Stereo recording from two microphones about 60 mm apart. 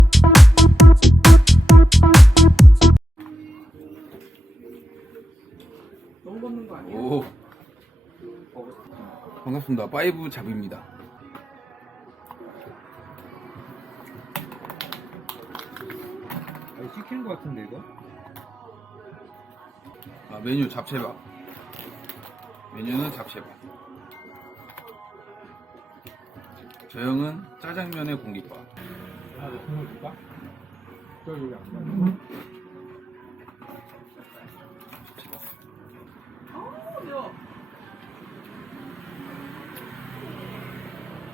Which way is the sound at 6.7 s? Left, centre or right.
Centre.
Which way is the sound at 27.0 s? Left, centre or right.
Left.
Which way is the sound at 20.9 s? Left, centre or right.
Centre.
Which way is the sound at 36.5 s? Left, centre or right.
Centre.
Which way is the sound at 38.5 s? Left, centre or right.
Centre.